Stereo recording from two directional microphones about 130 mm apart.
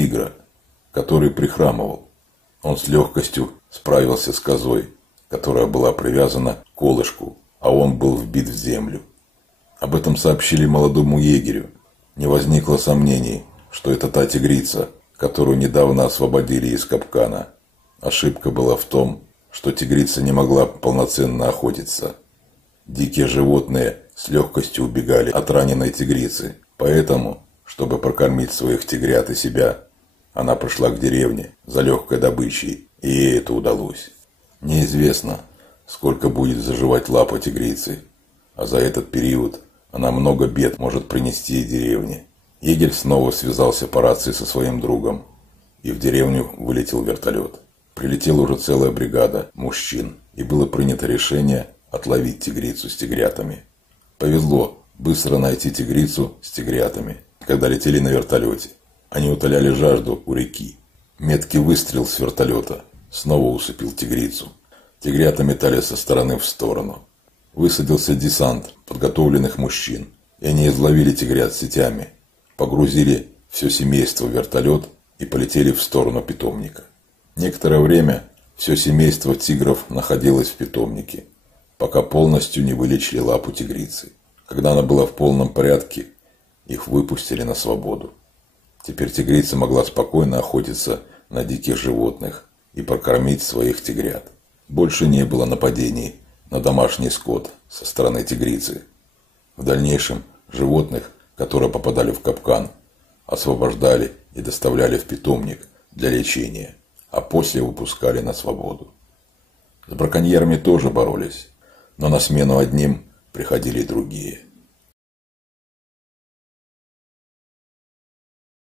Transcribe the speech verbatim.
тигра, который прихрамывал. Он с легкостью справился с козой, которая была привязана к колышку, а он был вбит в землю. Об этом сообщили молодому егерю. Не возникло сомнений, что это та тигрица, которую недавно освободили из капкана. Ошибка была в том, что тигрица не могла полноценно охотиться. Дикие животные с легкостью убегали от раненой тигрицы, поэтому, чтобы прокормить своих тигрят и себя, она пошла к деревне за легкой добычей, и ей это удалось. Неизвестно, сколько будет заживать лапа тигрицы, а за этот период она много бед может принести деревне. Егерь снова связался по рации со своим другом, и в деревню вылетел вертолет. Прилетела уже целая бригада мужчин, и было принято решение отловить тигрицу с тигрятами. Повезло быстро найти тигрицу с тигрятами, когда летели на вертолете. Они утоляли жажду у реки. Меткий выстрел с вертолета снова усыпил тигрицу. Тигрята метались со стороны в сторону. Высадился десант подготовленных мужчин, и они изловили тигрят сетями, погрузили все семейство в вертолет и полетели в сторону питомника. Некоторое время все семейство тигров находилось в питомнике, пока полностью не вылечили лапу тигрицы. Когда она была в полном порядке, их выпустили на свободу. Теперь тигрица могла спокойно охотиться на диких животных и прокормить своих тигрят. Больше не было нападений на домашний скот со стороны тигрицы. В дальнейшем животных, которые попадали в капкан, освобождали и доставляли в питомник для лечения, а после выпускали на свободу. С браконьерами тоже боролись, но на смену одним приходили другие.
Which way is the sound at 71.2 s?
25° left (ahead or behind).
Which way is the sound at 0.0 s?
20° left (ahead or behind).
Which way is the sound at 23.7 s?
20° left (ahead or behind).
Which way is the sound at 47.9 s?
25° left (ahead or behind).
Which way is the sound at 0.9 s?
20° left (ahead or behind).